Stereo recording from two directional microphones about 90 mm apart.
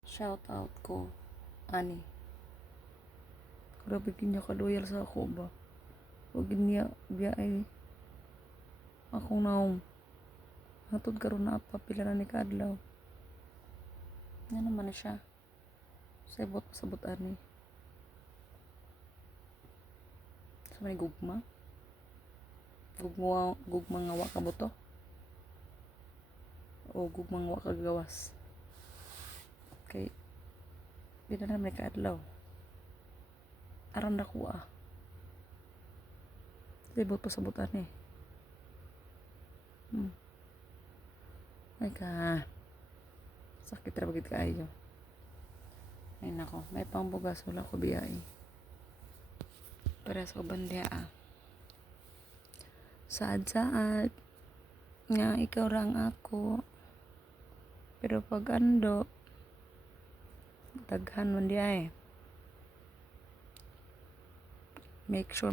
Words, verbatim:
Shoutout ko, ani. Grabe kanya kadoyal sa ako ba. Huwag niya biya ay akong naong. Hatod karon na papila na ni Kadlaw. Nga naman na siya. Sabot pasabot ani. Sa may gugma. Gugma, gugma nga waka boto. O gugma nga waka gawas. Kay pila na may Kadlaw. Aram na ko ah. Sabot pasabot ani. Hmm. Ay ka. Sakit ra bagid kaayo. Ay nako, may pambugas wala ko biyay. Para sa bandiya ah. Saad-saad nga ikaw rang ako. Pero pag ando daghan man diay. Make sure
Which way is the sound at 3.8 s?
25° left (ahead or behind).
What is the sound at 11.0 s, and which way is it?
Speech, 30° left (ahead or behind).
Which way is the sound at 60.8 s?
20° left (ahead or behind).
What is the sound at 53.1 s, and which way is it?
A woman's voice, 25° left (ahead or behind).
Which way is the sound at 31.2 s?
20° left (ahead or behind).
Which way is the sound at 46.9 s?
35° left (ahead or behind).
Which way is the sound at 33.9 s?
35° left (ahead or behind).